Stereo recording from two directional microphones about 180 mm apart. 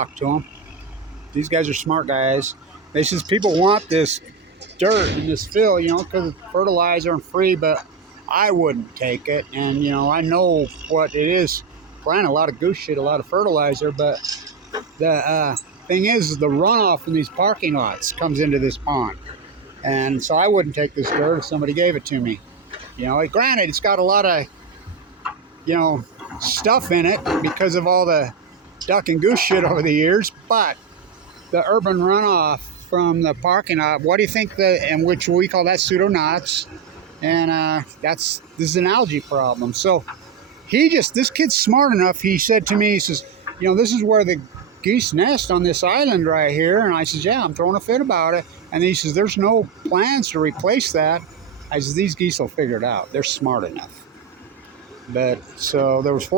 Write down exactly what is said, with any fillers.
Talk to them. These guys are smart guys. They says people want this dirt and this fill, you know, because it's fertilizer and free, but I wouldn't take it. And, you know, I know what it is. Plant a lot of goose shit, a lot of fertilizer, but the uh, thing is, is the runoff from these parking lots comes into this pond. And so I wouldn't take this dirt if somebody gave it to me. You know, like, granted, it's got a lot of, you know, stuff in it because of all the duck and goose shit over the years, but the urban runoff from the parking lot, what do you think the, and which we call that pseudoknots, and uh, that's, this is an algae problem. So he just, this kid's smart enough, he said to me, he says, you know, this is where the geese nest on this island right here, and I says, yeah, I'm throwing a fit about it, and he says, there's no plans to replace that. I says, these geese will figure it out, they're smart enough. But, so there was four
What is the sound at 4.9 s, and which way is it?
Speech, 75° right (ahead or behind).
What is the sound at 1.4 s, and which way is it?
Speech, 40° right (ahead or behind).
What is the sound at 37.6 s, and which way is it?
Speech, 65° right (ahead or behind).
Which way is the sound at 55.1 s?
55° right (ahead or behind).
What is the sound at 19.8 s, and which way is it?
Speech, 40° right (ahead or behind).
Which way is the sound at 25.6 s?
50° right (ahead or behind).